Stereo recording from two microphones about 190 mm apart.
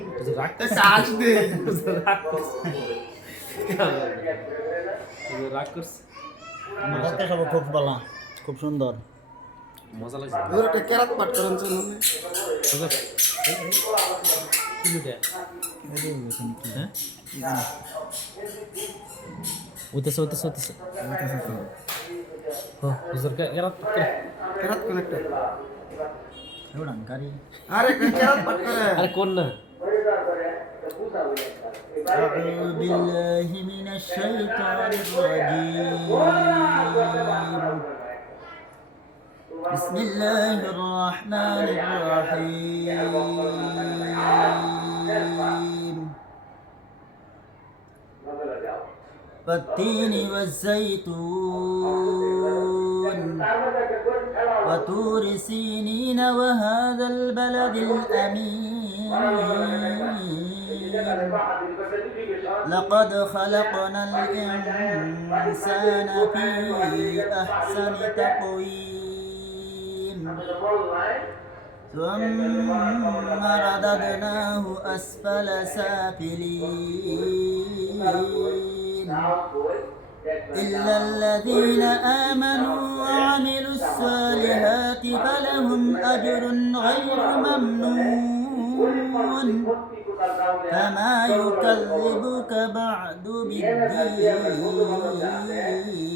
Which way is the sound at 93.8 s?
15° right (ahead or behind).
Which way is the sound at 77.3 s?
10° right (ahead or behind).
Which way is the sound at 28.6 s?
25° left (ahead or behind).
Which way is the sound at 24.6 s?
10° left (ahead or behind).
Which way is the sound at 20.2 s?
20° left (ahead or behind).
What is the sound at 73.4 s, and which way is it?
Mantra, 10° right (ahead or behind).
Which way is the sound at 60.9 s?
10° right (ahead or behind).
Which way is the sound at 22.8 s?
20° left (ahead or behind).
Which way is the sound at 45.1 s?
10° right (ahead or behind).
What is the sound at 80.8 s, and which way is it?
Music, 10° right (ahead or behind).